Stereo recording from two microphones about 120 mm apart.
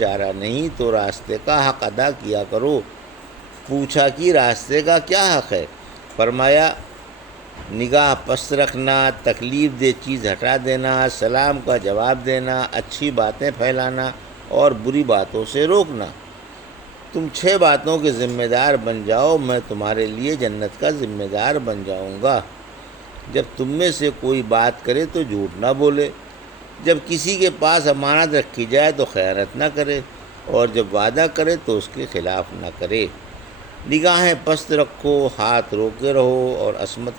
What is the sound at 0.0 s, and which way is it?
Speech, 35° right (ahead or behind).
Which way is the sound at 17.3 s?
30° right (ahead or behind).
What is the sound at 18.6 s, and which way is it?
A man's voice, 30° right (ahead or behind).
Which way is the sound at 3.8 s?
30° right (ahead or behind).